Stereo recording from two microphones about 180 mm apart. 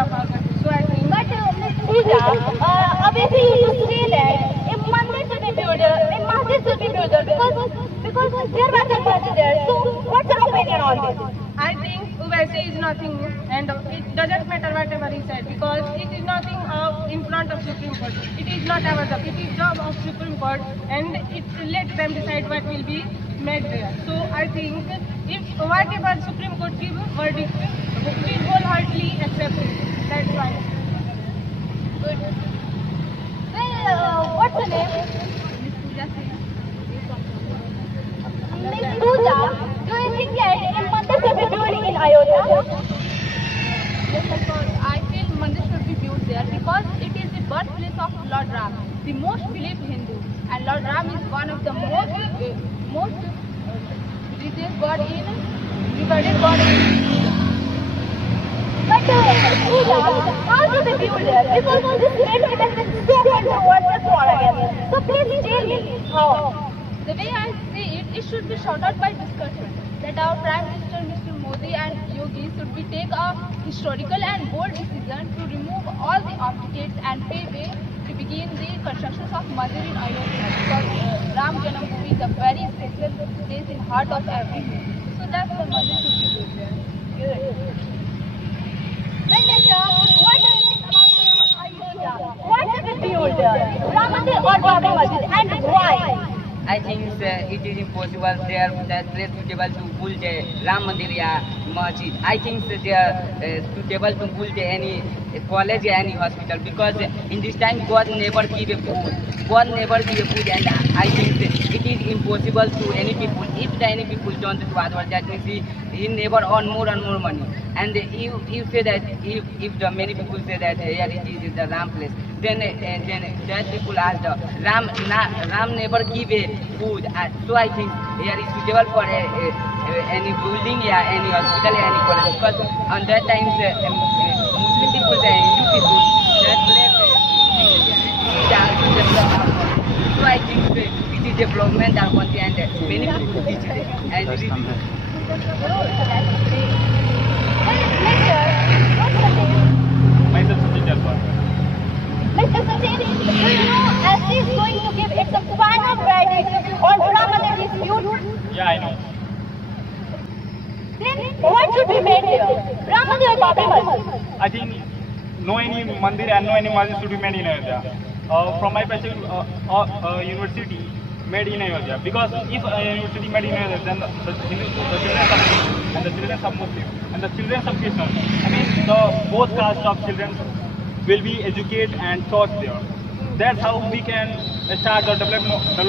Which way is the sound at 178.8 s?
Centre (ahead or behind).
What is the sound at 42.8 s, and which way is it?
Vehicle, 40° right (ahead or behind).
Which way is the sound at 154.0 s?
10° right (ahead or behind).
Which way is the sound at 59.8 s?
5° right (ahead or behind).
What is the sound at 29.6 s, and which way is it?
Speech, 45° left (ahead or behind).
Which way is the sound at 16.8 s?
Centre (ahead or behind).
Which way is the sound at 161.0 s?
10° right (ahead or behind).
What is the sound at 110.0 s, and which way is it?
Speech, 55° left (ahead or behind).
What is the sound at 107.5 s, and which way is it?
Speech, centre (ahead or behind).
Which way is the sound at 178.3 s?
55° right (ahead or behind).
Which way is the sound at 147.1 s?
35° right (ahead or behind).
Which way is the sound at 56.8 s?
60° right (ahead or behind).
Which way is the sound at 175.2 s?
55° right (ahead or behind).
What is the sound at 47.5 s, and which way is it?
Vehicle, centre (ahead or behind).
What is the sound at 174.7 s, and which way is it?
Speech, 40° right (ahead or behind).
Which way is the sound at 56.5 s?
50° right (ahead or behind).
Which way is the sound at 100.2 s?
Centre (ahead or behind).